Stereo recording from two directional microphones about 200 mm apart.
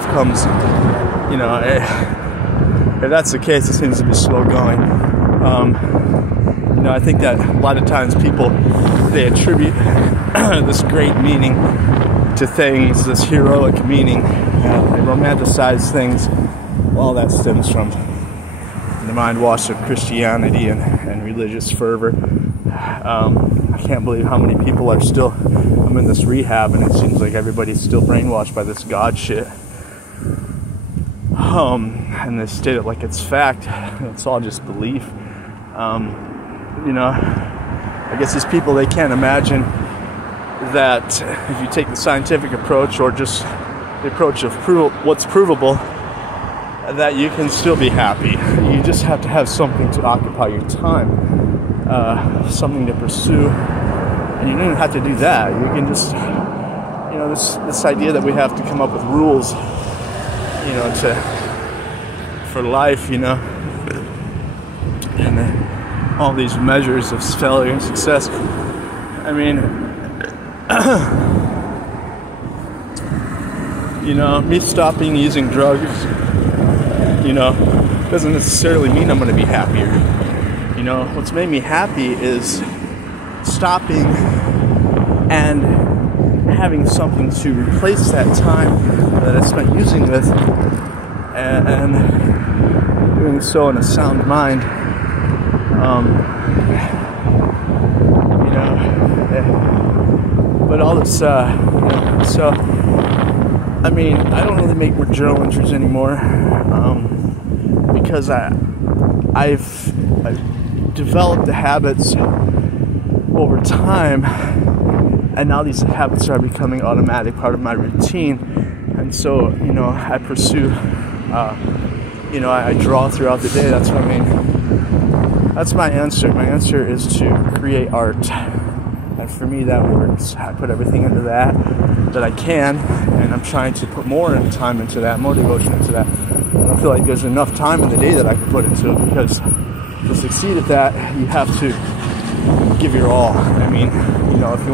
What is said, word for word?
comes, you know, if that's the case, it seems to be slow going. Um, you know, I think that a lot of times people, they attribute this great meaning to things, this heroic meaning. Uh, they romanticize things. All that stems from the mind wash of Christianity and, and religious fervor. Um, I can't believe how many people are still, I'm in this rehab and it seems like everybody's still brainwashed by this God shit. Um, and they state it like it's fact. It's all just belief. Um, you know, I guess these people, they can't imagine that if you take the scientific approach or just the approach of prov- what's provable, that you can still be happy. You just have to have something to occupy your time, uh, something to pursue, and you don't even have to do that. You can just, you know, this this idea that we have to come up with rules, you know, to for life, you know, and uh, all these measures of failure and success. I mean, you know, me stopping using drugs, you know, doesn't necessarily mean I'm going to be happier. You know, what's made me happy is stopping and having something to replace that time that I spent using with, and, and doing so in a sound mind. Um, you know, but all this, uh, you know, so, I mean, I don't really make more journal entries anymore. Um, because I, I've, I've developed the habits over time, and now these habits are becoming automatic part of my routine, and so, you know, I pursue, uh, you know, I, I draw throughout the day. That's what I mean. That's my answer. My answer is to create art, and for me that works. I put everything into that that I can, and I'm trying to put more time into that, more devotion into that. I don't feel like there's enough time in the day that I can put into it, because to succeed at that, you have to give your all. I mean, you know, if you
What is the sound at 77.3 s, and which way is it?
Speech, centre (ahead or behind).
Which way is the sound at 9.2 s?
5° right (ahead or behind).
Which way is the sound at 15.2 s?
10° left (ahead or behind).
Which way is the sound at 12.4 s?
Centre (ahead or behind).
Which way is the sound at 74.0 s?
5° right (ahead or behind).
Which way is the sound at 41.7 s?
Centre (ahead or behind).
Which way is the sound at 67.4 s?
10° left (ahead or behind).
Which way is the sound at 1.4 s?
Centre (ahead or behind).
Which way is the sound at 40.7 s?
Centre (ahead or behind).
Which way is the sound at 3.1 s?
Centre (ahead or behind).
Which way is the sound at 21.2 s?
Centre (ahead or behind).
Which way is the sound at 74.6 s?
10° left (ahead or behind).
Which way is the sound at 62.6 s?
5° left (ahead or behind).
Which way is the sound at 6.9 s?
Centre (ahead or behind).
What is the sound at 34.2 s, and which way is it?
Speech, 15° left (ahead or behind).